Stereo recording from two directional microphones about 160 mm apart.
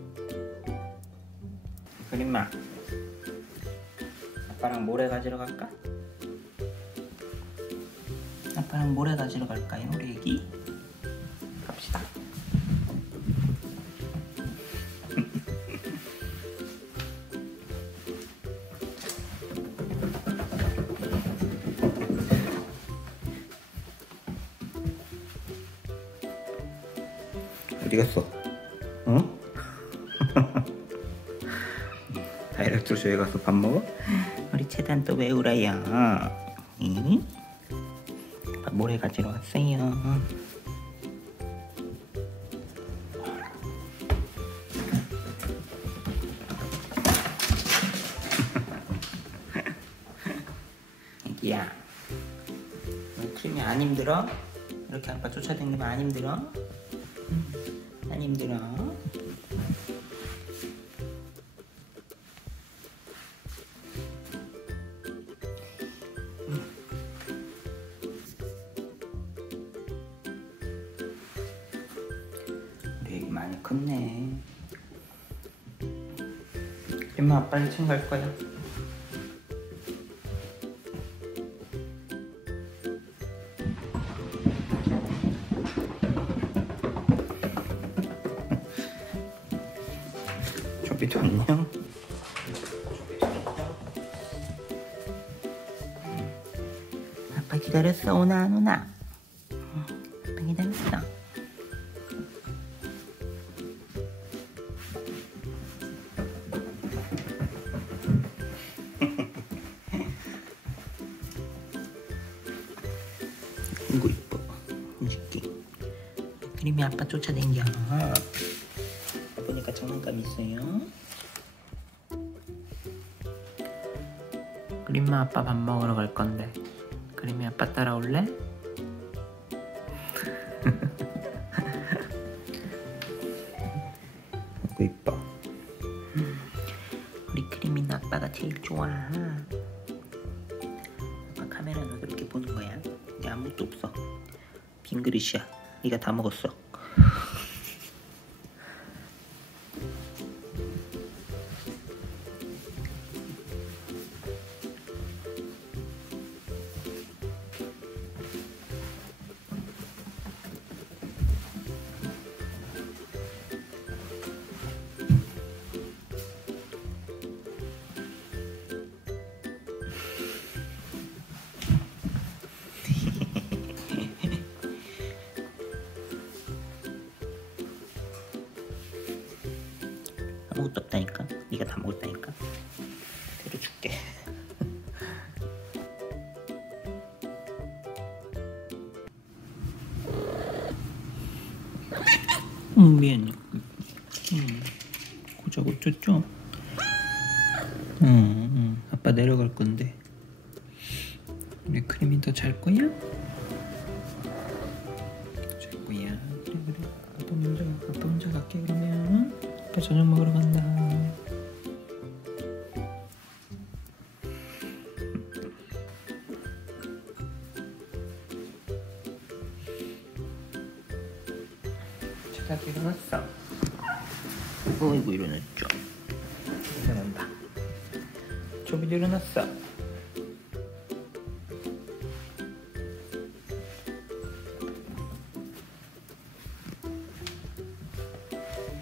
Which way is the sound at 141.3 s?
10° right (ahead or behind).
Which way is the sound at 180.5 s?
5° left (ahead or behind).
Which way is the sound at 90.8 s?
10° right (ahead or behind).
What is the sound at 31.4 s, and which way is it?
Fowl, 10° left (ahead or behind).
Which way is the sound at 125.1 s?
15° right (ahead or behind).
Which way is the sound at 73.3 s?
15° right (ahead or behind).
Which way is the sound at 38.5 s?
10° right (ahead or behind).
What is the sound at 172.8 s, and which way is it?
Music, centre (ahead or behind).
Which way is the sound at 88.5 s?
5° right (ahead or behind).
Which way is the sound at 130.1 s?
10° right (ahead or behind).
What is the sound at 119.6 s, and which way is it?
Speech, 25° left (ahead or behind).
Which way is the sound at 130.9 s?
Centre (ahead or behind).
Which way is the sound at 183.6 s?
5° left (ahead or behind).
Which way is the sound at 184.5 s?
10° right (ahead or behind).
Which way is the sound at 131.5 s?
15° right (ahead or behind).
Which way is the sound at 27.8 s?
15° left (ahead or behind).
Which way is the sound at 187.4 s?
Centre (ahead or behind).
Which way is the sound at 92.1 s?
Centre (ahead or behind).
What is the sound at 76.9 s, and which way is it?
Speech, 10° right (ahead or behind).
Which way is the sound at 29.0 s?
15° left (ahead or behind).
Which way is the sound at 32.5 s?
5° left (ahead or behind).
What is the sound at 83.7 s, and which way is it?
Music, centre (ahead or behind).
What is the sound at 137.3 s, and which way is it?
Music, centre (ahead or behind).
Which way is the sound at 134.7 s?
10° right (ahead or behind).